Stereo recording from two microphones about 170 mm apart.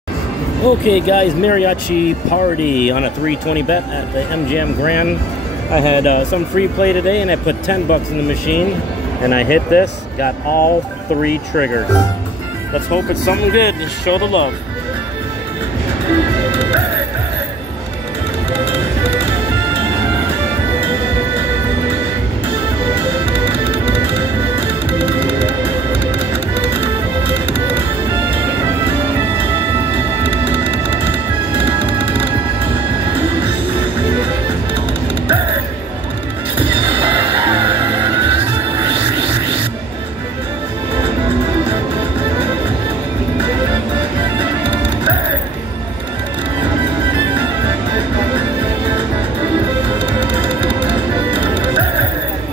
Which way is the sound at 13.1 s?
75° left (ahead or behind).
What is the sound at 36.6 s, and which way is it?
Music, 30° right (ahead or behind).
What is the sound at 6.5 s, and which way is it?
Speech, 60° left (ahead or behind).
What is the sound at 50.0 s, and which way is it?
Music, 30° right (ahead or behind).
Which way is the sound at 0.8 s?
50° left (ahead or behind).